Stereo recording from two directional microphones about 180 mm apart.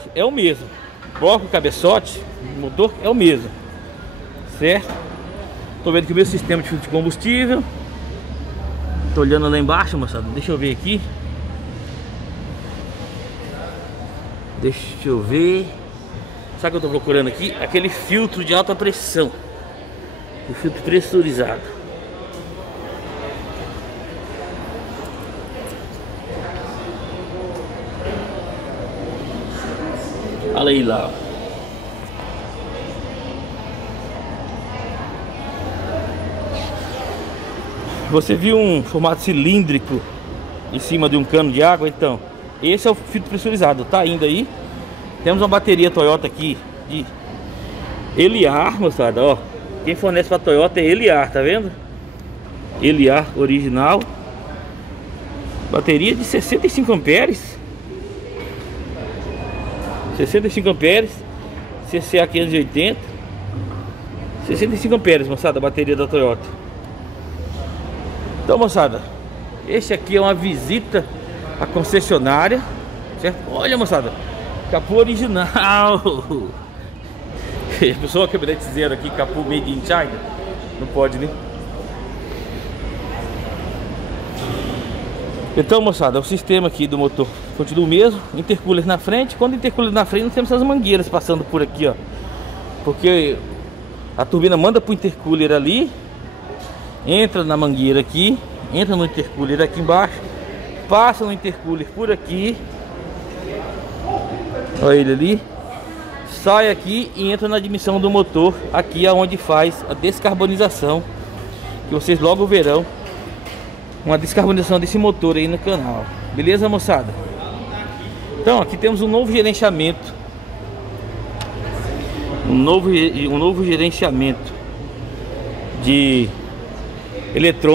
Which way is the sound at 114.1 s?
15° right (ahead or behind).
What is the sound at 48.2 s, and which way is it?
A man's voice, 10° right (ahead or behind).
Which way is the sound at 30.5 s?
30° right (ahead or behind).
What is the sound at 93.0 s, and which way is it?
A man's voice, 15° right (ahead or behind).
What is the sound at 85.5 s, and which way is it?
Speech, 25° right (ahead or behind).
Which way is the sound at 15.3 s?
20° right (ahead or behind).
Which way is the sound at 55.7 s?
10° right (ahead or behind).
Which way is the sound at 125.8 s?
10° right (ahead or behind).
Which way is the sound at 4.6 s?
15° right (ahead or behind).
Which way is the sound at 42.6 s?
20° right (ahead or behind).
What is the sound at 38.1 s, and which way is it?
Speech, 20° right (ahead or behind).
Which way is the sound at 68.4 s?
15° right (ahead or behind).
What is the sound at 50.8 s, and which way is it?
A man's voice, 70° right (ahead or behind).